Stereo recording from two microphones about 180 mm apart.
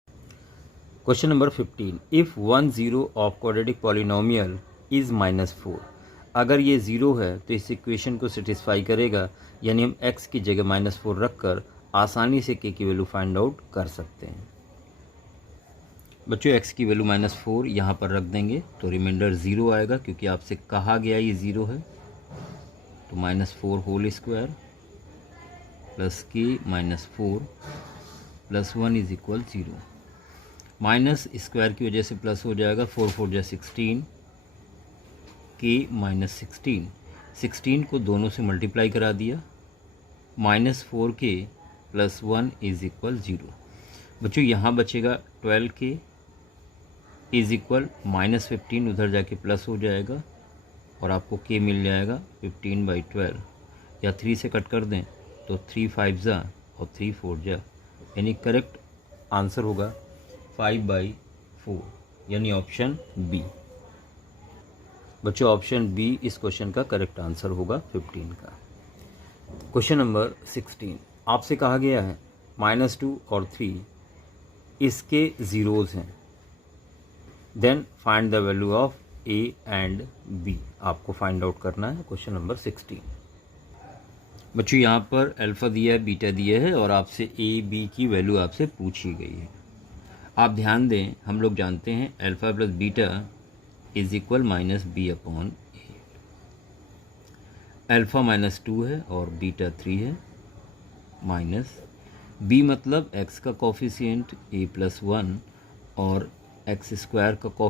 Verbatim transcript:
Question number fifteen. If one zero of quadratic polynomial is minus four. अगर ये zero है तो इस इक्वेशन को सेटिस्फाई करेगा, यानी हम x की जगह माइनस फोर रख कर आसानी से k की वैल्यू फाइंड आउट कर सकते हैं। बच्चों x की वैल्यू माइनस फोर यहाँ पर रख देंगे तो रिमाइंडर ज़ीरो आएगा, क्योंकि आपसे कहा गया ये ज़ीरो है। तो minus four whole square plus के minus four plus one is equal zero. Minus square की वजह से प्लस हो जाएगा, फोर फोर जा सिक्सटीन, के माइनस सिक्सटीन। सिक्सटीन को दोनों से मल्टीप्लाई करा दिया, माइनस फोर के plus one is equal zero. बच्चों यहाँ बचेगा ट्वेल्व के इज इक्वल माइनस फिफ्टीन, उधर जाके प्लस हो जाएगा और आपको के मिल जाएगा फिफ्टीन बाई ट्वेल्व, या थ्री से कट कर दें तो थ्री फाइव जा और थ्री फोर जा, यानी करेक्ट आंसर होगा फाइव बाई फोर, यानी ऑप्शन बी। बच्चों ऑप्शन बी इस क्वेश्चन का करेक्ट आंसर होगा फिफ्टीन का। क्वेश्चन नंबर सिक्सटीन, आपसे कहा गया है माइनस टू और थ्री इसके ज़ीरोज़ हैं, then find the value of A and B. आपको फाइंड आउट करना है क्वेश्चन नंबर सिक्सटीन। बच्चों यहाँ पर अल्फ़ा दिया है, बीटा दिया है और आपसे ए बी की वैल्यू आपसे पूछी गई है। आप ध्यान दें, हम लोग जानते हैं alpha plus beta is equal minus B upon A. Alpha minus two है और बीटा थ्री है, माइनस बी मतलब एक्स का कोफिशिएंट ए प्लस वन और एक्स स्क्वायर का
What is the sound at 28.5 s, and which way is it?
Speech, 50° left (ahead or behind).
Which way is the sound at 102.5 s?
55° left (ahead or behind).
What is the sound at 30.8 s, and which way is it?
Speech, 55° left (ahead or behind).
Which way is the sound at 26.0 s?
55° left (ahead or behind).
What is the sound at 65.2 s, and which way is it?
Speech, 25° left (ahead or behind).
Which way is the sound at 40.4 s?
50° left (ahead or behind).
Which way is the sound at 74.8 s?
15° left (ahead or behind).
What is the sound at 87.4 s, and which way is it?
Speech, 20° left (ahead or behind).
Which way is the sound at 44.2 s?
55° left (ahead or behind).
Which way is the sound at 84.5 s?
55° left (ahead or behind).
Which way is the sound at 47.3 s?
50° left (ahead or behind).